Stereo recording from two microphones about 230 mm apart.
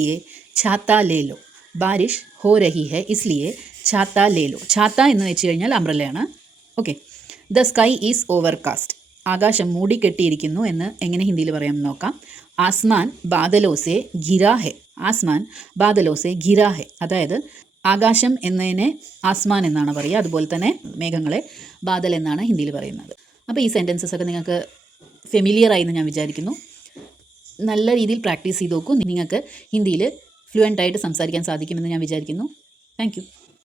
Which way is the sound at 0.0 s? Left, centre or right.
Centre.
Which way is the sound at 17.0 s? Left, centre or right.
Centre.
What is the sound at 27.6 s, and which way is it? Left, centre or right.
Speech, centre.